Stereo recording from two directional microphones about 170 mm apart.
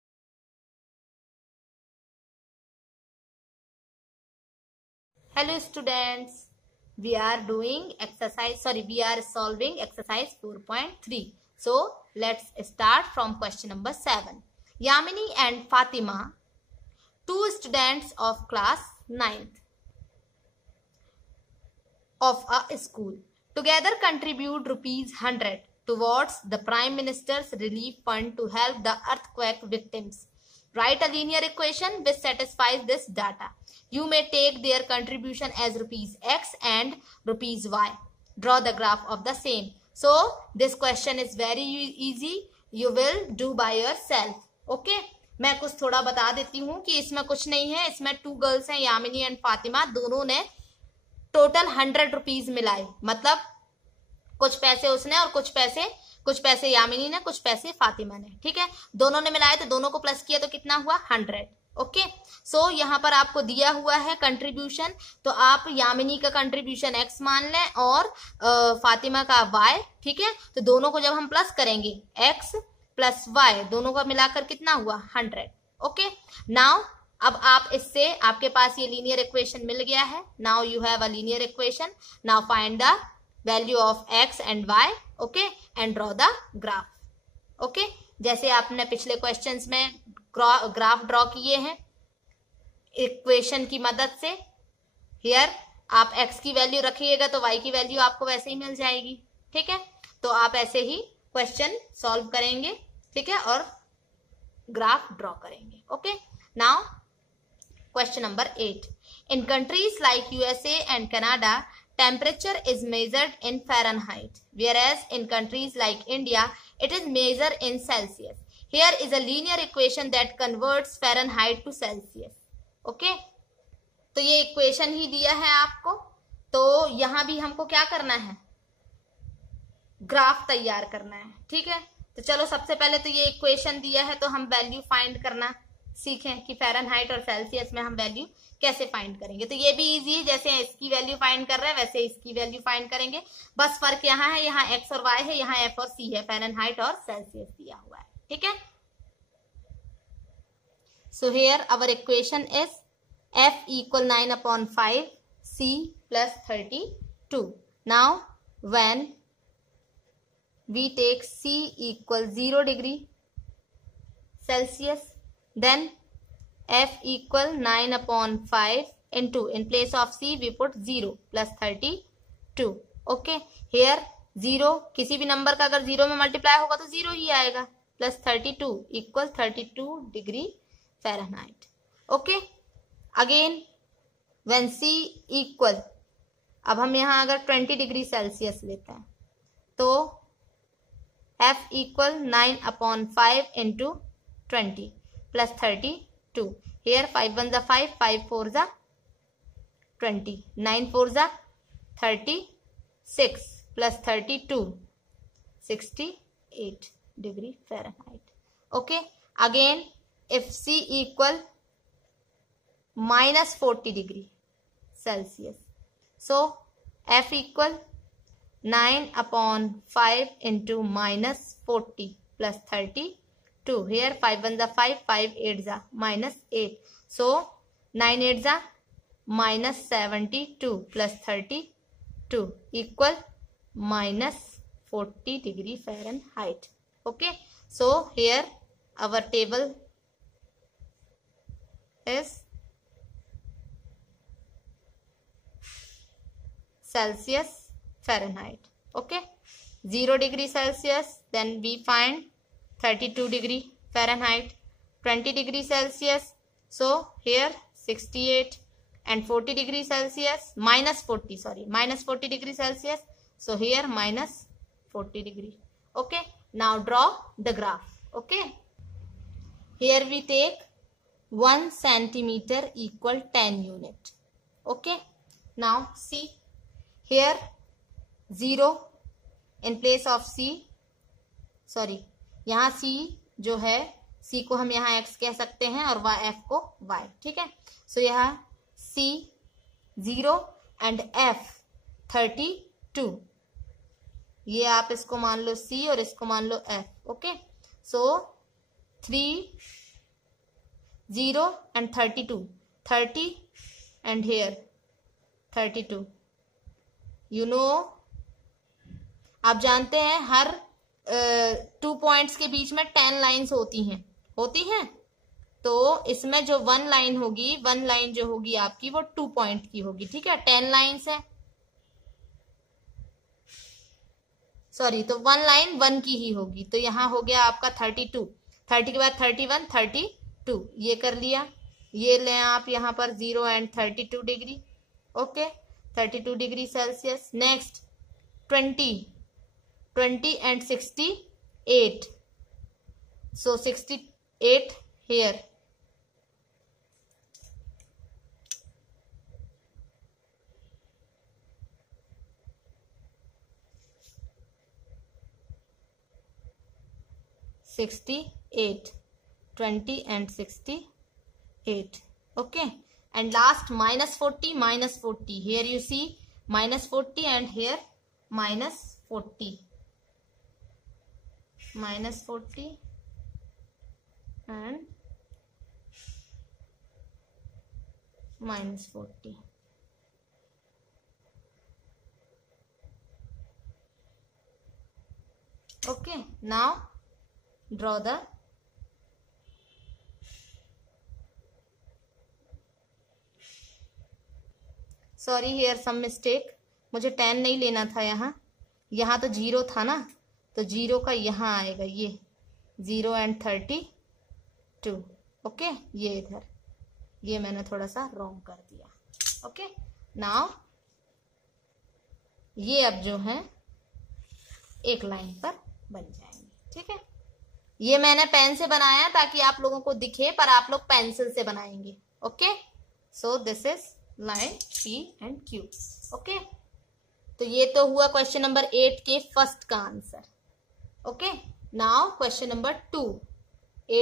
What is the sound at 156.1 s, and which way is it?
A woman's voice, 5° left (ahead or behind).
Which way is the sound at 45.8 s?
10° left (ahead or behind).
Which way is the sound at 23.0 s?
Centre (ahead or behind).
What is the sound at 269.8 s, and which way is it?
A woman's voice, 30° right (ahead or behind).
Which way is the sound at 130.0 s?
15° right (ahead or behind).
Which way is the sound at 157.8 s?
25° right (ahead or behind).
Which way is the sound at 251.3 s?
Centre (ahead or behind).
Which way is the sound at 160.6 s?
20° right (ahead or behind).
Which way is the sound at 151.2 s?
30° right (ahead or behind).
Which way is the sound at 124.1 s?
25° right (ahead or behind).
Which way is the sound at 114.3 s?
Centre (ahead or behind).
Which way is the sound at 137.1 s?
10° right (ahead or behind).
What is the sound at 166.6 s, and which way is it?
A woman's voice, 10° right (ahead or behind).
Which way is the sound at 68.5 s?
Centre (ahead or behind).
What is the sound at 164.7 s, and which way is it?
A woman's voice, 10° right (ahead or behind).